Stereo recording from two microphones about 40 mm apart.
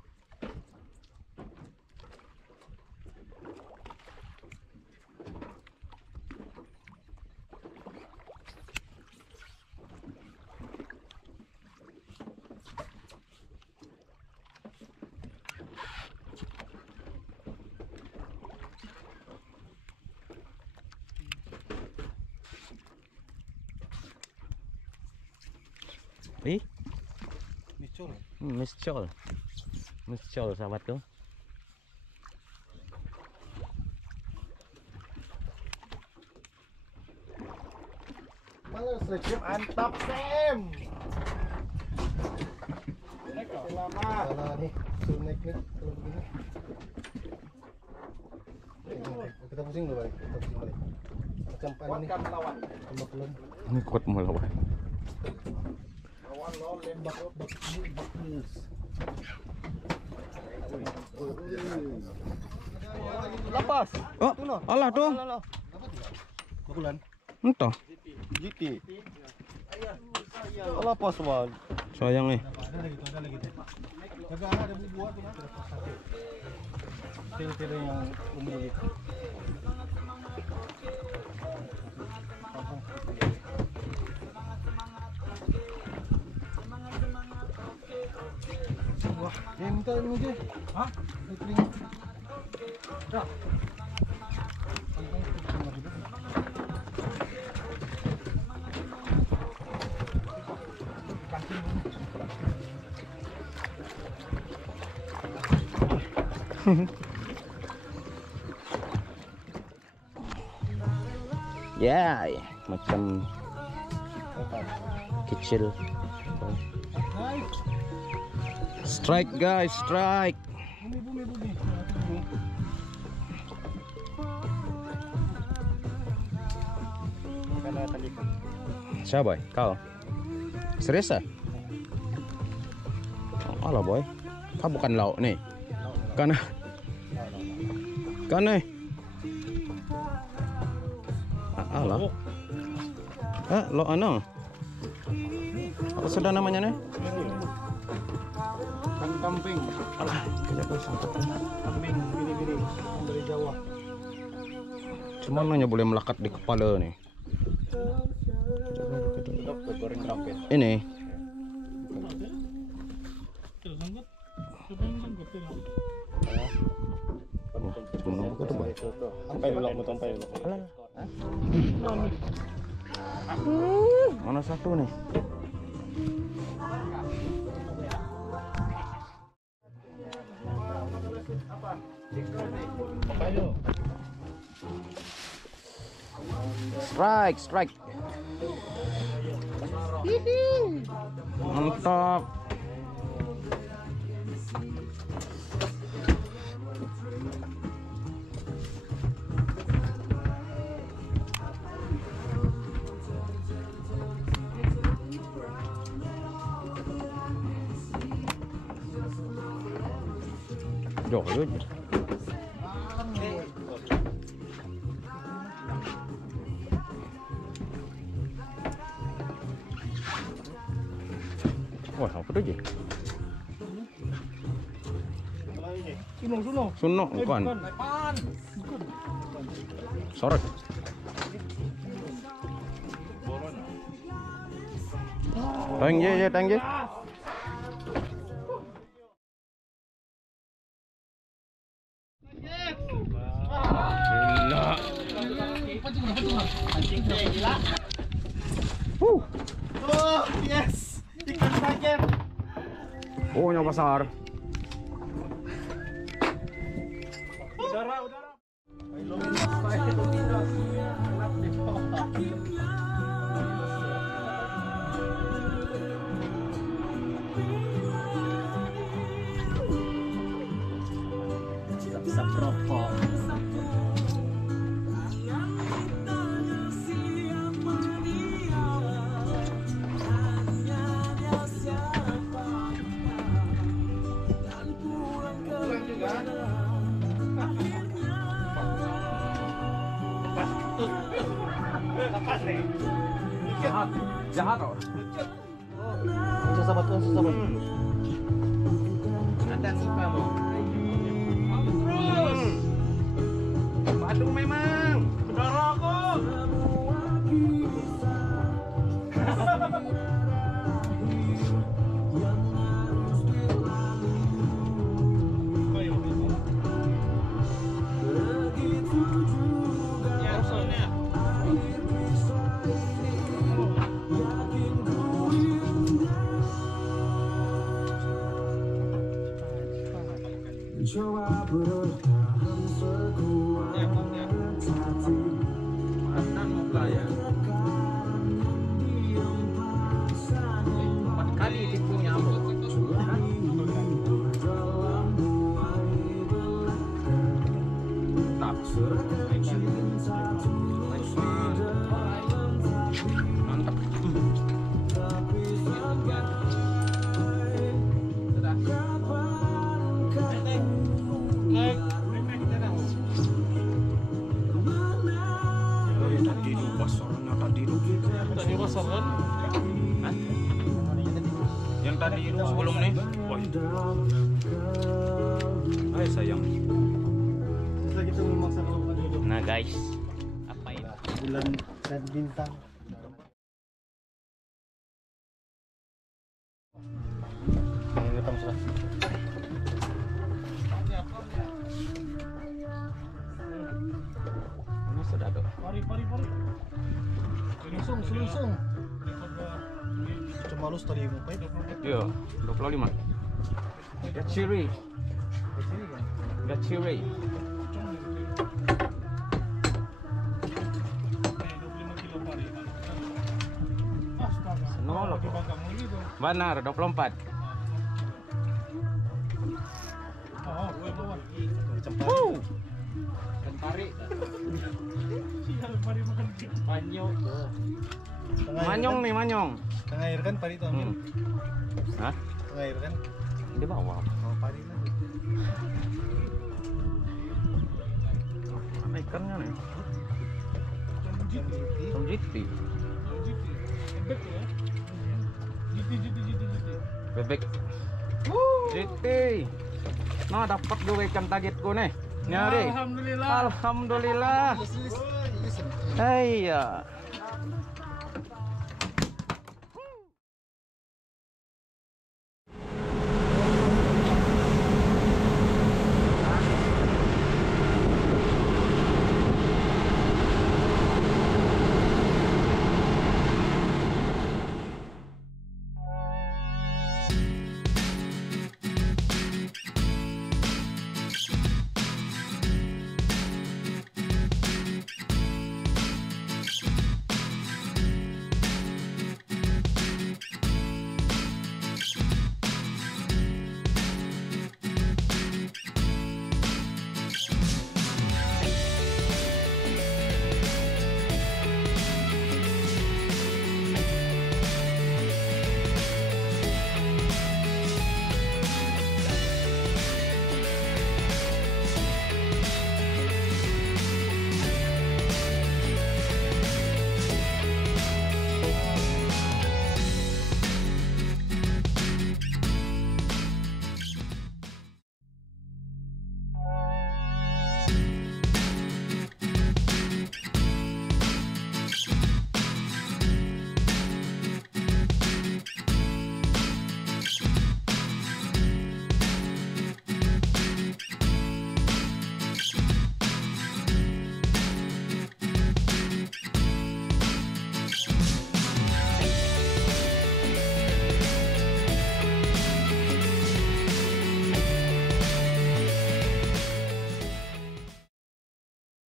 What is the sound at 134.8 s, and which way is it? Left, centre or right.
Speech, centre.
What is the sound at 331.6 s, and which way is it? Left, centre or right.
Music, centre.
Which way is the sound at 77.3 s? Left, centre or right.
Right.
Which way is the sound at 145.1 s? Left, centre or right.
Right.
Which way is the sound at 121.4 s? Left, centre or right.
Centre.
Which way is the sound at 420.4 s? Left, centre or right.
Centre.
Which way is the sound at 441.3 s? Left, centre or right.
Centre.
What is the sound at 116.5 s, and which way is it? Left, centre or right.
Music, centre.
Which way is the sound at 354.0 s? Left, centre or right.
Centre.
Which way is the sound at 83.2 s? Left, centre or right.
Right.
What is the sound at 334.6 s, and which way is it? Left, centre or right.
Music, centre.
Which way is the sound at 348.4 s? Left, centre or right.
Centre.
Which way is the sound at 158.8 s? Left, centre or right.
Right.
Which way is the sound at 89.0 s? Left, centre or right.
Right.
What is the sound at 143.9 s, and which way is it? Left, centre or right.
Speech, centre.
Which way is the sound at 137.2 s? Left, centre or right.
Right.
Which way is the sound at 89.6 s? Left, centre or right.
Right.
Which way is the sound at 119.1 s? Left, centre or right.
Centre.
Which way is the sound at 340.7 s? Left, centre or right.
Centre.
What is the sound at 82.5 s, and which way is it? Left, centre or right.
Music, right.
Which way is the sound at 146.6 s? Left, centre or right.
Right.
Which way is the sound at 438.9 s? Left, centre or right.
Right.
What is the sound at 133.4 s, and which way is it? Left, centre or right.
Music, right.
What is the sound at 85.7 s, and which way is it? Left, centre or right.
Boat, right.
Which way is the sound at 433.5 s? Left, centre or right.
Right.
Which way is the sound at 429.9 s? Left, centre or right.
Centre.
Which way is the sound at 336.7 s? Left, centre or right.
Centre.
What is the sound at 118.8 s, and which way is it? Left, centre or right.
Music, left.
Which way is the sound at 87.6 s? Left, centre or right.
Right.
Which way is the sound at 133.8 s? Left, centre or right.
Right.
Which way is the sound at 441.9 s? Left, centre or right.
Right.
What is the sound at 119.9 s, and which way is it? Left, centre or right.
Speech, centre.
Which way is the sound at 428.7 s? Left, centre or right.
Right.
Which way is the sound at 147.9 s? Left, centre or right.
Right.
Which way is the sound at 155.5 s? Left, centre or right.
Centre.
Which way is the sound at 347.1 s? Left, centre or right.
Centre.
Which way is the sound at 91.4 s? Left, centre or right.
Right.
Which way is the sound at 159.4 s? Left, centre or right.
Right.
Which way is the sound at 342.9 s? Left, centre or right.
Right.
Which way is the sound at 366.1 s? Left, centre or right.
Centre.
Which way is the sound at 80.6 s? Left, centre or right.
Right.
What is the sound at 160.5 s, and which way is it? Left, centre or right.
Speech, centre.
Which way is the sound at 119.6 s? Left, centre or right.
Left.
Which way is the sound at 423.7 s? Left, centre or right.
Centre.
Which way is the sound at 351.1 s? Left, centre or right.
Centre.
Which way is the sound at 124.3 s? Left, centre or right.
Right.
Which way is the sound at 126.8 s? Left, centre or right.
Centre.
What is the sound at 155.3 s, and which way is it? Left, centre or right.
Speech, right.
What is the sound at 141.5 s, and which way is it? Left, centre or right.
Music, centre.